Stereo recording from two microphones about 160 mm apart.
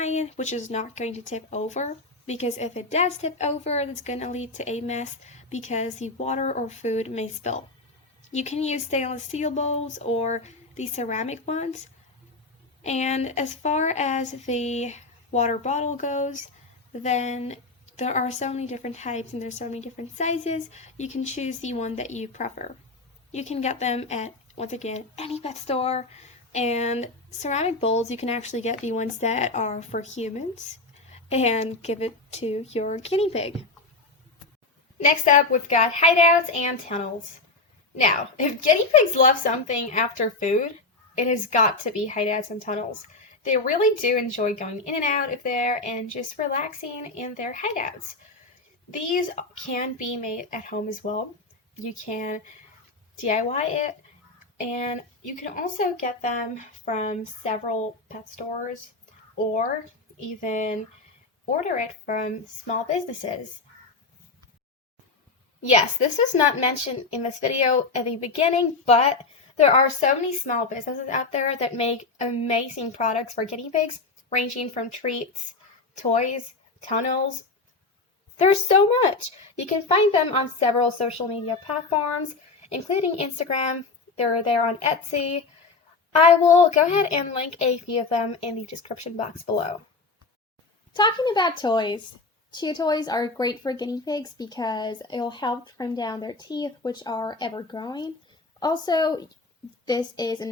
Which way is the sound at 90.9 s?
25° left (ahead or behind).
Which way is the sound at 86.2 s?
40° left (ahead or behind).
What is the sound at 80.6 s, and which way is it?
A woman's voice, 40° left (ahead or behind).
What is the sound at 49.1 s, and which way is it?
Speech, 50° left (ahead or behind).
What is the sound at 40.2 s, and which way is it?
Speech, 50° left (ahead or behind).